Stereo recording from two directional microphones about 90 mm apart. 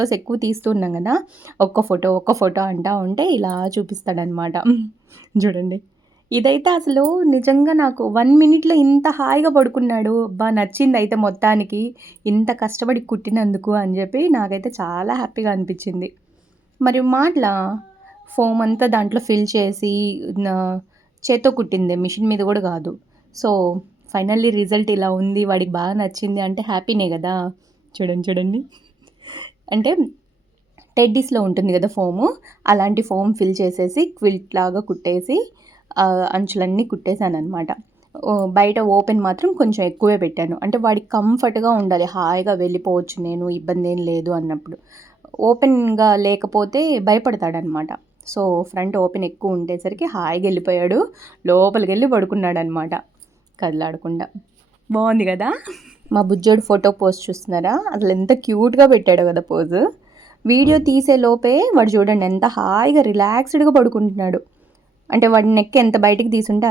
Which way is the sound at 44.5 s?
35° right (ahead or behind).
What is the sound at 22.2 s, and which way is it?
A woman's voice, 35° right (ahead or behind).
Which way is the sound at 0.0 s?
40° right (ahead or behind).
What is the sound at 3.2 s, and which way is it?
A woman's voice, 45° right (ahead or behind).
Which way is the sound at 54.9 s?
15° right (ahead or behind).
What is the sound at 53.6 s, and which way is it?
Speech, 50° right (ahead or behind).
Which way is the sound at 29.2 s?
55° right (ahead or behind).